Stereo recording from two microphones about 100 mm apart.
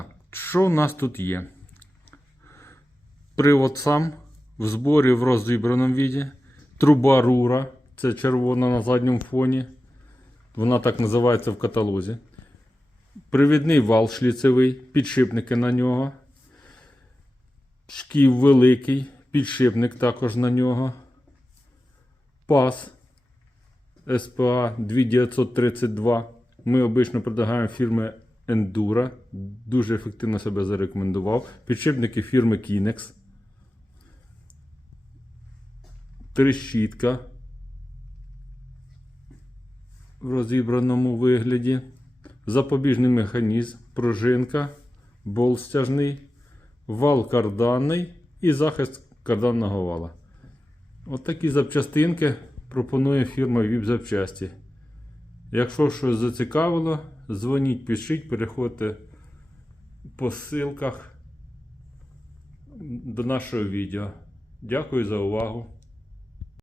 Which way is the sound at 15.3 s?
10° left (ahead or behind).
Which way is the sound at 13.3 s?
10° left (ahead or behind).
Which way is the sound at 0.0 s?
20° left (ahead or behind).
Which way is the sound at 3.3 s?
30° left (ahead or behind).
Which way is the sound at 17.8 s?
10° left (ahead or behind).